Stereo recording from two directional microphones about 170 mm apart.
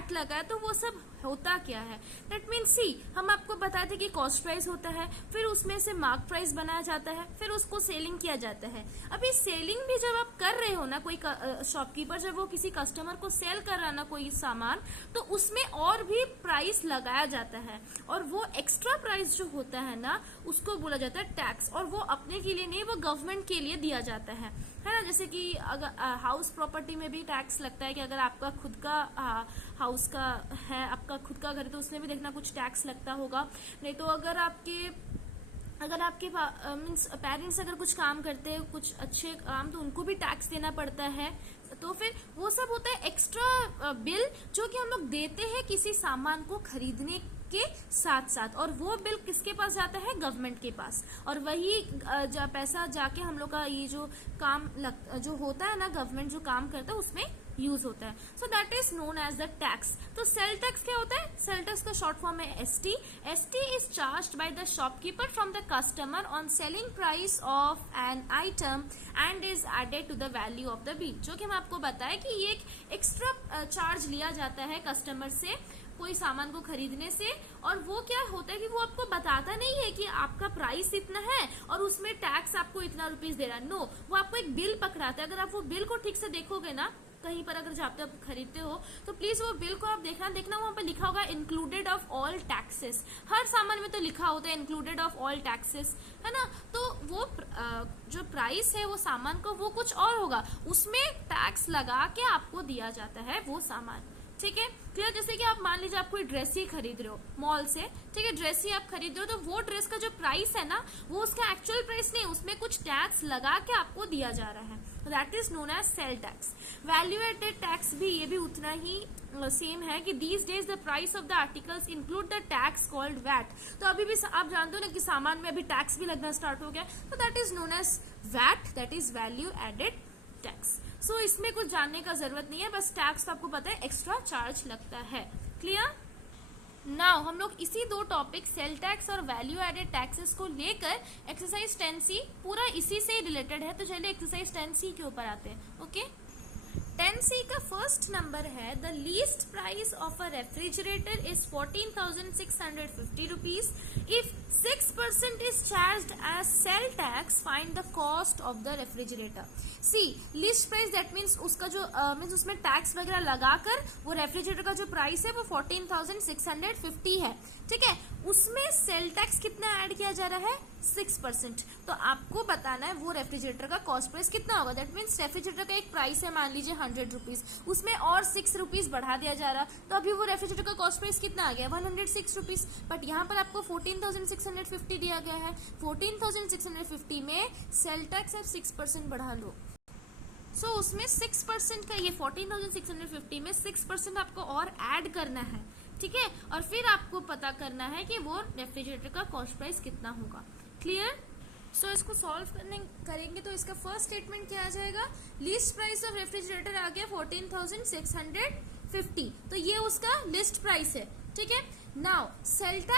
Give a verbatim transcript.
लगा तो वो सब होता क्या है। दैट मीन सी हम आपको बताते कि कॉस्ट प्राइस होता है, फिर उसमें से मार्क प्राइस बनाया जाता है, फिर उसको सेलिंग किया जाता है। अभी सेलिंग भी जब आप कर रहे हो ना, कोई शॉपकीपर जब वो किसी कस्टमर को सेल कर रहा ना कोई सामान, तो उसमें और भी प्राइस लगाया जाता है, और वो एक्स्ट्रा प्राइस जो होता है ना उसको बोला जाता है टैक्स, और वो अपने के लिए नहीं, वो गवर्नमेंट के लिए दिया जाता है, है ना। जैसे कि अगर हाउस प्रॉपर्टी में भी टैक्स लगता है कि अगर आपका खुद का हाउस का है, आपका खुद का घर है, तो उसमें भी देखना कुछ टैक्स लगता होगा। नहीं तो अगर आपके अगर आपके मीन्स पेरेंट्स अगर कुछ काम करते हैं, कुछ अच्छे काम, तो उनको भी टैक्स देना पड़ता है। तो फिर वो सब होता है एक्स्ट्रा बिल जो कि हम लोग देते हैं किसी सामान को खरीदने के साथ साथ, और वो बिल किसके पास जाता है? गवर्नमेंट के पास। और वही जा पैसा जाके हम लोग का ये जो काम लग, जो होता है ना, गवर्नमेंट जो काम करता है उसमें यूज होता है। So that is known as the tax. तो सेल टैक्स क्या होता है? सेल टैक्स का शॉर्ट फॉर्म है S T. S T is charged by the shopkeeper from the customer on selling price of an item and is added to the value of the bill. जो कि हम आपको बताए कि ये एक एक्स्ट्रा चार्ज लिया जाता है कस्टमर से कोई सामान को खरीदने से, और वो क्या होता है कि वो आपको बताता नहीं है कि आपका प्राइस इतना है और उसमें टैक्स आपको इतना रुपीस दे रहा है। नो, वो आपको एक बिल पकड़ाता है। अगर आप वो बिल को ठीक से देखोगे ना, कहीं पर अगर जाते आप खरीदते हो, तो प्लीज वो बिल को आप देखना देखना वहां पर लिखा होगा इंक्लूडेड ऑफ ऑल टैक्सेस। हर सामान में तो लिखा होता है इंक्लूडेड ऑफ ऑल टैक्सेस, है ना। तो वो जो प्राइस है वो सामान का वो कुछ और होगा, उसमें टैक्स लगा के आपको दिया जाता है वो सामान। ठीक है, क्लियर। जैसे कि आप मान लीजिए आप कोई ड्रेस ही खरीद रहे हो मॉल से, ठीक है, ड्रेस ही आप खरीद रहे हो, तो वो ड्रेस का जो प्राइस है ना, वो उसका एक्चुअल प्राइस नहीं, उसमें कुछ टैक्स लगा के आपको दिया जा रहा है। That is known as sale tax. Value added tax भी ये भी उतना ही सेम है कि these days the price of the articles include the tax called VAT. तो अभी भी आप जानते हो ना कि सामान में अभी टैक्स भी लगना स्टार्ट हो गया, तो that is known as VAT, that is value added tax. सो इसमें कुछ जानने का जरूरत नहीं है, बस टैक्स तो आपको पता है एक्स्ट्रा चार्ज लगता है। क्लियर। नाउ हम लोग इसी दो टॉपिक सेल टैक्स और वैल्यू एडेड टैक्सेस को लेकर एक्सरसाइज टेन सी पूरा इसी से रिलेटेड है। तो चलिए एक्सरसाइज टेन सी के ऊपर आते हैं। ओके, टेन सी का फर्स्ट नंबर है the least price of a refrigerator is fourteen thousand six hundred fifty rupees if six percent is charged as sell tax, find the cost of the refrigerator. See, list price that means उसका जो means uh, उसमें tax वगैरह लगाकर वो refrigerator का जो price है वो fourteen thousand six hundred fifty है। ठीक है, उसमें सेल टैक्स कितना ऐड किया जा रहा है? Six percent. तो आपको बताना है वो रेफ्रिजरेटर का कॉस्ट प्राइस कितना होगा। दैट मीन्स रेफ्रिजरेटर का एक प्राइस है मान लीजिए हंड्रेड रुपीज, उसमें और सिक्स रुपीज बढ़ा दिया जा रहा, तो अभी वो रेफ्रिजरेटर का कॉस्ट प्राइस कितना आ गया? One hundred six rupees. But यहाँ पर आपको fourteen thousand six hundred fifty दिया गया है। Fourteen thousand six hundred fifty में सेल टैक्स आप सिक्स परसेंट बढ़ा लो। सो so, उसमें सिक्स परसेंट का, ये fourteen thousand six hundred fifty में सिक्स परसेंट आपको और ऐड करना है। ठीक है, और फिर आपको पता करना है कि वो रेफ्रिजरेटर का कॉस्ट प्राइस कितना होगा। क्लियर। सो so, इसको सॉल्व करने करेंगे तो इसका फर्स्ट स्टेटमेंट क्या आ जाएगा? लिस्ट प्राइस ऑफ रेफ्रिजरेटर आ गया fourteen thousand six hundred fifty, तो ये उसका लिस्ट प्राइस है। ठीक है, नाउ सेल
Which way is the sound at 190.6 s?
10° right (ahead or behind).